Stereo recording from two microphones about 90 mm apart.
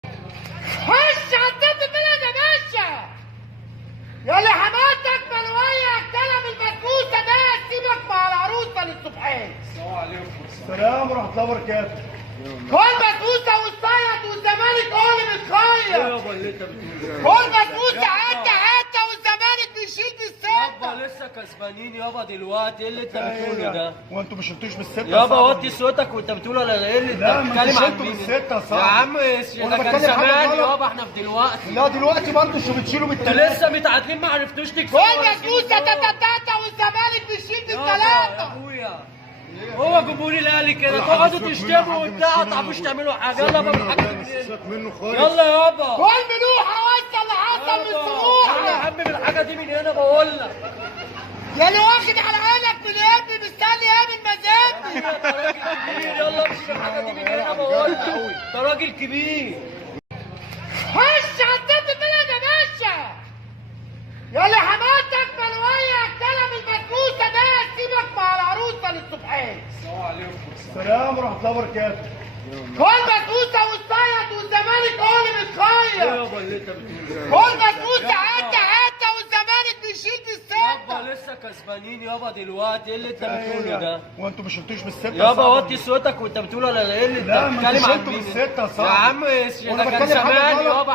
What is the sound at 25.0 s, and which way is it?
A man's voice, 40° left (ahead or behind).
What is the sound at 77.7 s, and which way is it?
A man's voice, 40° left (ahead or behind).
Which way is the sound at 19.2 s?
50° left (ahead or behind).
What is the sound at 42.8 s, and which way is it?
A man's voice, 20° left (ahead or behind).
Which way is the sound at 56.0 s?
20° left (ahead or behind).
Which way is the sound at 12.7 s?
55° left (ahead or behind).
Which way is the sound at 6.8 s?
50° left (ahead or behind).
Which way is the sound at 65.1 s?
45° left (ahead or behind).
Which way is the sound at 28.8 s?
35° left (ahead or behind).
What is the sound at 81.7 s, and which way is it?
A man's voice, 30° left (ahead or behind).